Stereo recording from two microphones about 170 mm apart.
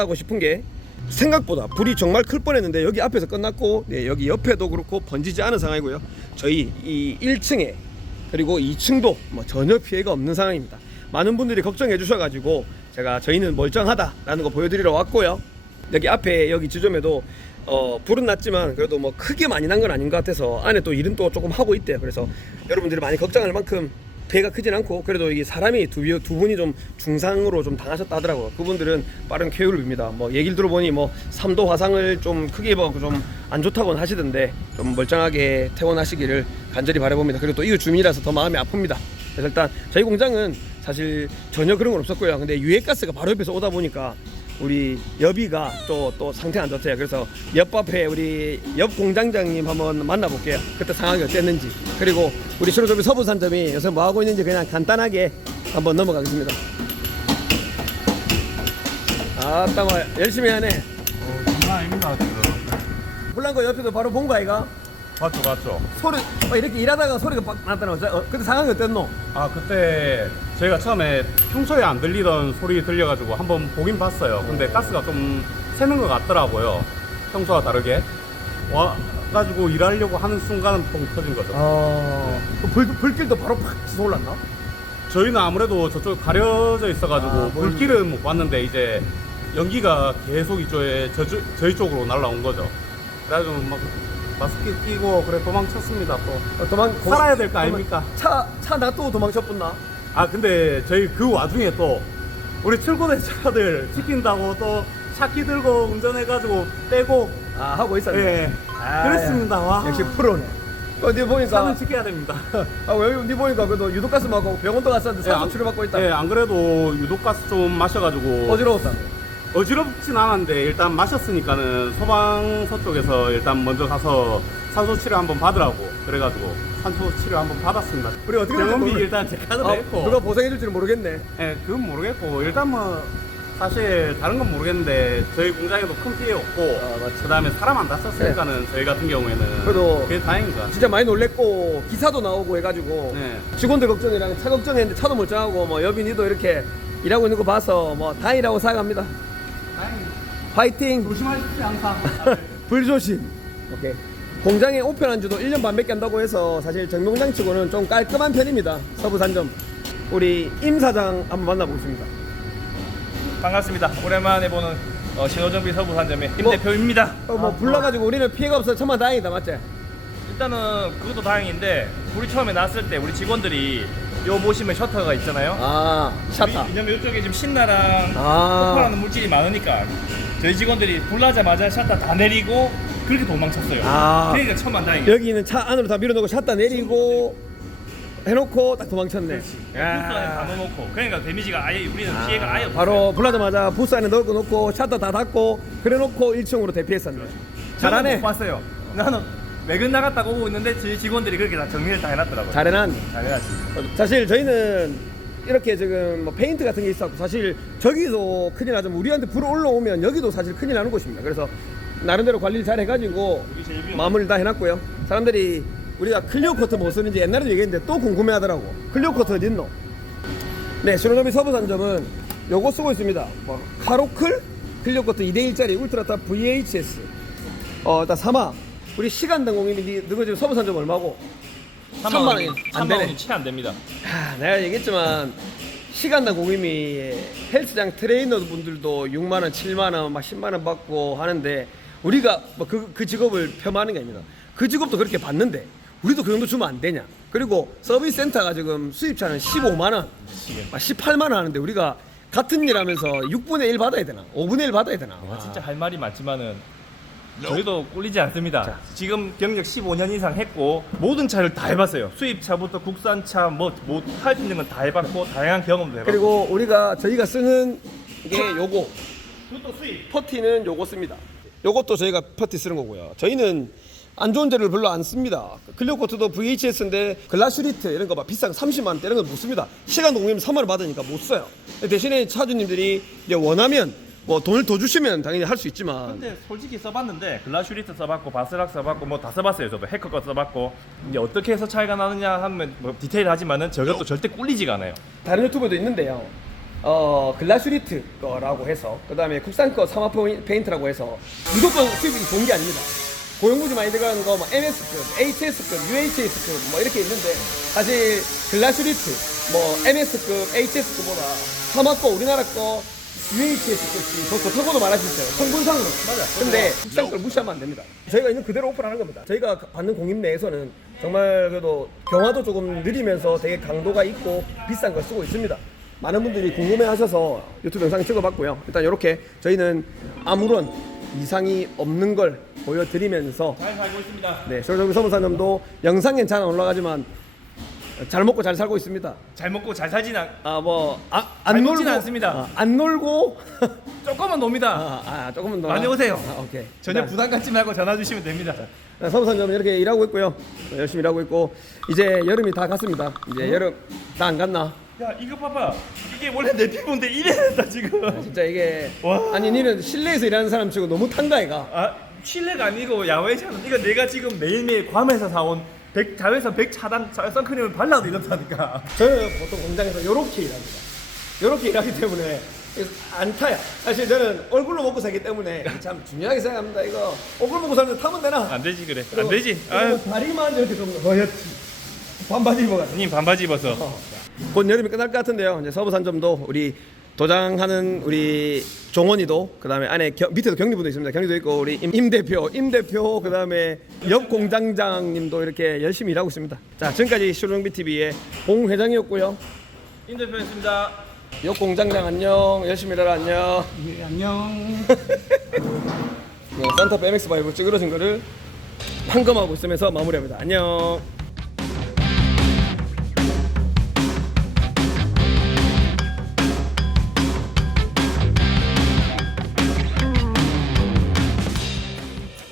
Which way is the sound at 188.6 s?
10° left (ahead or behind).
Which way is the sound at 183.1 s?
65° left (ahead or behind).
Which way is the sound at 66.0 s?
15° left (ahead or behind).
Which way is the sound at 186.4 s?
10° left (ahead or behind).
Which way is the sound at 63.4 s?
15° left (ahead or behind).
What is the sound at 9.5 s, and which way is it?
Speech, 20° left (ahead or behind).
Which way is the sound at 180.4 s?
65° left (ahead or behind).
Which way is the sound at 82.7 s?
10° left (ahead or behind).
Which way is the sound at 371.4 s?
5° left (ahead or behind).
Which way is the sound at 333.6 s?
35° right (ahead or behind).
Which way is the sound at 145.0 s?
5° left (ahead or behind).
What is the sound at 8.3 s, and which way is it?
Speech, 30° left (ahead or behind).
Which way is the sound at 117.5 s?
5° left (ahead or behind).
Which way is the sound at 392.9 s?
20° left (ahead or behind).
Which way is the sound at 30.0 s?
5° right (ahead or behind).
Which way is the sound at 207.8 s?
15° left (ahead or behind).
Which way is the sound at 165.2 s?
10° right (ahead or behind).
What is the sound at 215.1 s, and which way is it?
Speech, 5° left (ahead or behind).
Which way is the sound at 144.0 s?
20° left (ahead or behind).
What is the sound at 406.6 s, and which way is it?
Speech, centre (ahead or behind).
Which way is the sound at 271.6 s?
5° left (ahead or behind).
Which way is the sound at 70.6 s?
Centre (ahead or behind).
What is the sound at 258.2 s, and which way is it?
A man's voice, 10° right (ahead or behind).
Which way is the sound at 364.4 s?
20° left (ahead or behind).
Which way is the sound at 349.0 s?
20° left (ahead or behind).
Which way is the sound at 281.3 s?
10° left (ahead or behind).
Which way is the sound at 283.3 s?
15° left (ahead or behind).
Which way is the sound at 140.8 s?
5° left (ahead or behind).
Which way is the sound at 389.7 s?
10° left (ahead or behind).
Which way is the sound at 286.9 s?
15° left (ahead or behind).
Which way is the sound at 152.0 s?
10° left (ahead or behind).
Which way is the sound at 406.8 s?
15° right (ahead or behind).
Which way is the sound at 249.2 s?
10° left (ahead or behind).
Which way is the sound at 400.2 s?
Centre (ahead or behind).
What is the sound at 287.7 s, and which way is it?
A man's voice, centre (ahead or behind).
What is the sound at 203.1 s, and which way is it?
Speech, 20° left (ahead or behind).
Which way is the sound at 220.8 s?
20° left (ahead or behind).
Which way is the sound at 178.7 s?
65° left (ahead or behind).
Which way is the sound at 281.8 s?
10° left (ahead or behind).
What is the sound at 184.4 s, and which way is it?
Speech, 70° left (ahead or behind).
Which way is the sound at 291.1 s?
10° right (ahead or behind).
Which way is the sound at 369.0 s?
5° left (ahead or behind).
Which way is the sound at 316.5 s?
Centre (ahead or behind).